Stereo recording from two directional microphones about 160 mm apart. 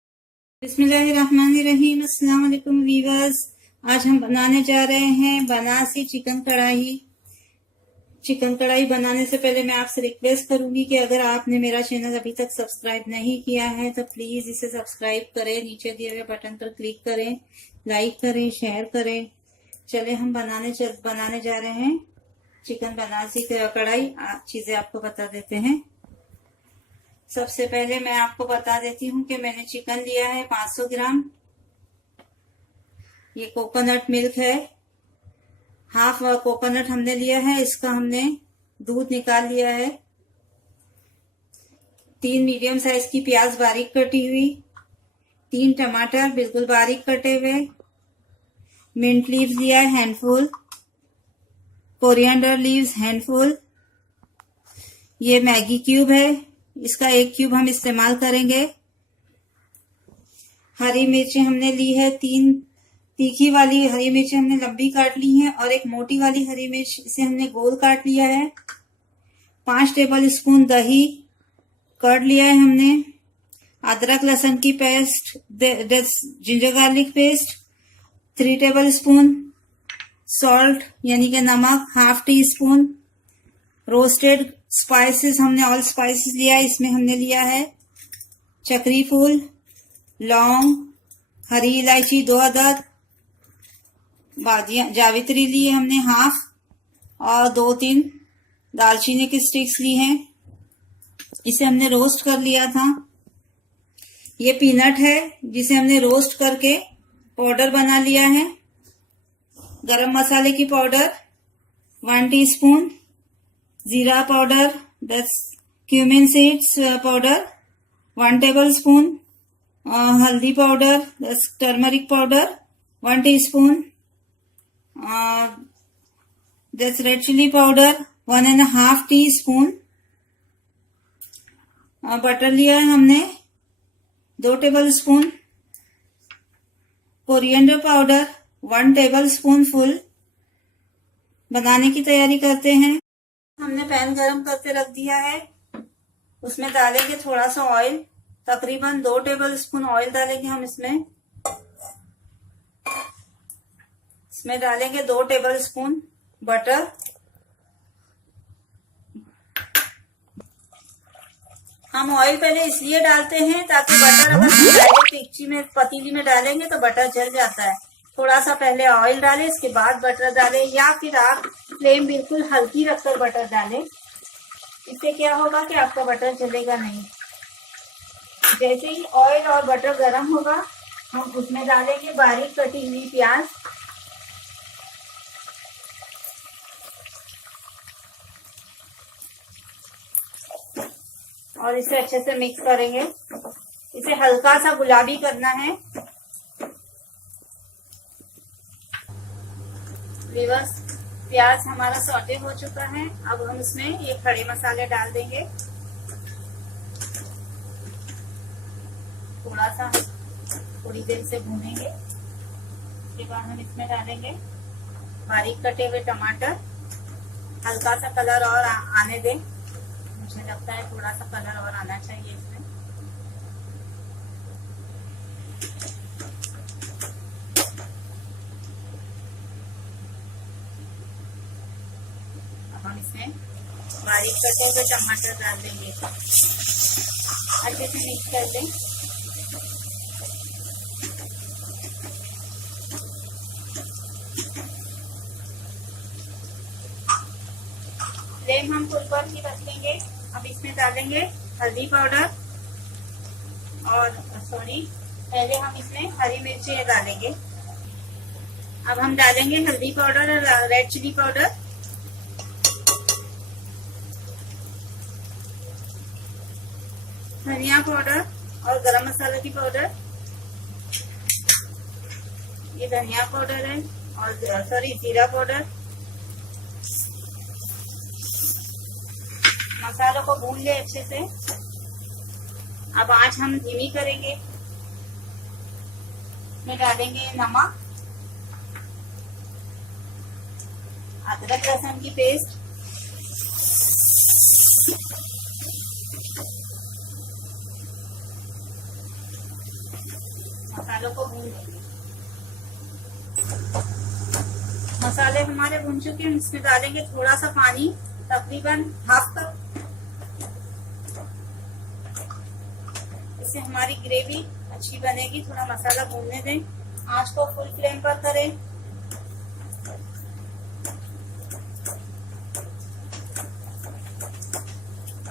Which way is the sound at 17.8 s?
65° left (ahead or behind).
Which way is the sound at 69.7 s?
65° left (ahead or behind).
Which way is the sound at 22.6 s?
80° left.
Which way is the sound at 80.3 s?
60° left (ahead or behind).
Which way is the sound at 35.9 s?
70° left (ahead or behind).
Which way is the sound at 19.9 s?
70° left (ahead or behind).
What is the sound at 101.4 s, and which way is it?
A woman's voice, 45° left (ahead or behind).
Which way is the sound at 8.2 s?
70° left (ahead or behind).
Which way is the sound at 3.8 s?
60° left (ahead or behind).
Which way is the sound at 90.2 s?
70° left (ahead or behind).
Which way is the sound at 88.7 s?
65° left (ahead or behind).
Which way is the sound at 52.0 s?
55° left (ahead or behind).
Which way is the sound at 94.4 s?
45° left (ahead or behind).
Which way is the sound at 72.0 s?
55° left (ahead or behind).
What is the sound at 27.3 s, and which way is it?
Speech, 65° left (ahead or behind).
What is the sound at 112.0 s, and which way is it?
A woman's voice, 55° left (ahead or behind).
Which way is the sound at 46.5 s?
65° left (ahead or behind).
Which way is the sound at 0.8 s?
65° left (ahead or behind).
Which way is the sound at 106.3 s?
60° left (ahead or behind).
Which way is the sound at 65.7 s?
65° left (ahead or behind).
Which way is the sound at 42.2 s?
70° left (ahead or behind).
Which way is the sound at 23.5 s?
85° left.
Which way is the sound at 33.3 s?
75° left (ahead or behind).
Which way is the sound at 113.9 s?
60° left (ahead or behind).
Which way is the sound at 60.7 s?
60° left (ahead or behind).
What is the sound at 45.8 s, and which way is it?
Speech, 70° left (ahead or behind).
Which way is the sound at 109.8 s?
60° left (ahead or behind).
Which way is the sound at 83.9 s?
60° left (ahead or behind).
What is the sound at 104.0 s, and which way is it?
A woman's voice, 65° left (ahead or behind).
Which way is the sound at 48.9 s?
55° left (ahead or behind).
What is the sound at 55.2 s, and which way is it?
Speech, 60° left (ahead or behind).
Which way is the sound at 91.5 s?
60° left (ahead or behind).